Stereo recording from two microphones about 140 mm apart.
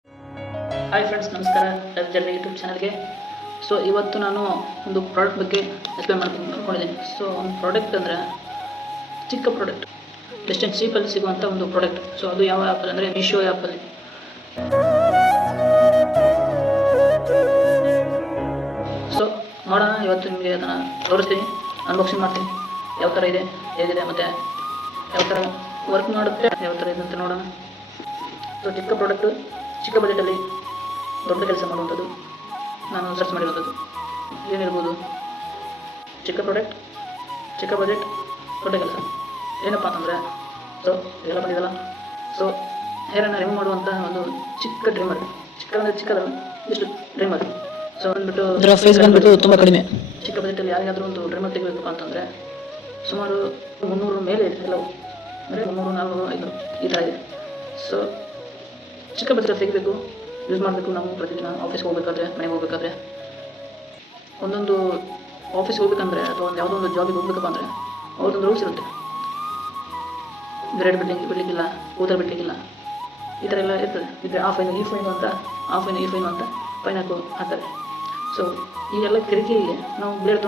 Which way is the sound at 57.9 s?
5° left (ahead or behind).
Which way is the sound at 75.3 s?
Centre (ahead or behind).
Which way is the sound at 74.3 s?
15° left (ahead or behind).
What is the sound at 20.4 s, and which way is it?
Speech, centre (ahead or behind).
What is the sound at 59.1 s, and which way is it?
A man's voice, centre (ahead or behind).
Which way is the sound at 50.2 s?
5° left (ahead or behind).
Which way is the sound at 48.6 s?
55° left (ahead or behind).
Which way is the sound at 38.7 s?
Centre (ahead or behind).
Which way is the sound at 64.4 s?
5° left (ahead or behind).